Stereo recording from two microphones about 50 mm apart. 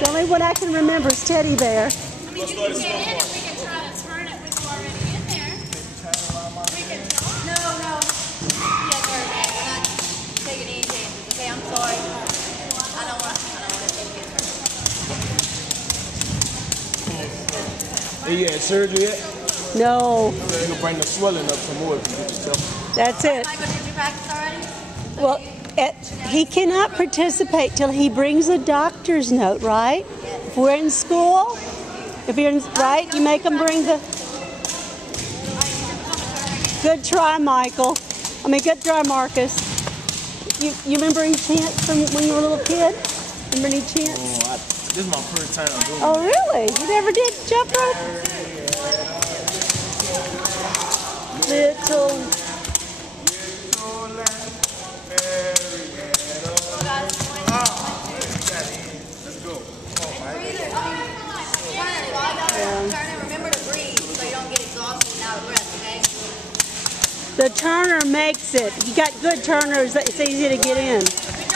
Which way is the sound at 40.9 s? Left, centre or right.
Centre.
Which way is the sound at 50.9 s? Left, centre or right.
Right.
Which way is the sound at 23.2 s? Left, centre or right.
Centre.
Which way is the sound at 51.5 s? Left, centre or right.
Right.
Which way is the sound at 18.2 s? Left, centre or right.
Right.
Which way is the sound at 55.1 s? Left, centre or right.
Centre.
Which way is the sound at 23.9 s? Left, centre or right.
Right.